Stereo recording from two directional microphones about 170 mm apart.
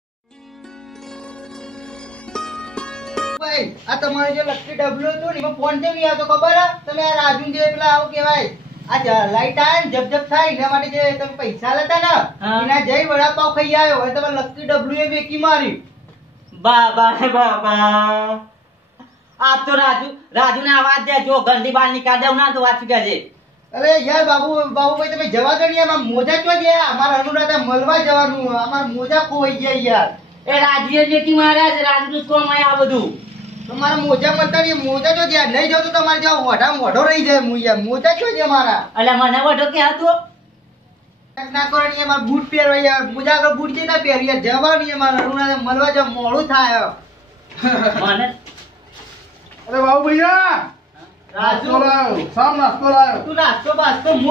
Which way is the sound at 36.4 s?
Centre (ahead or behind).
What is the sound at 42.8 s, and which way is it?
A man's voice, 5° left (ahead or behind).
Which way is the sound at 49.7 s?
5° left (ahead or behind).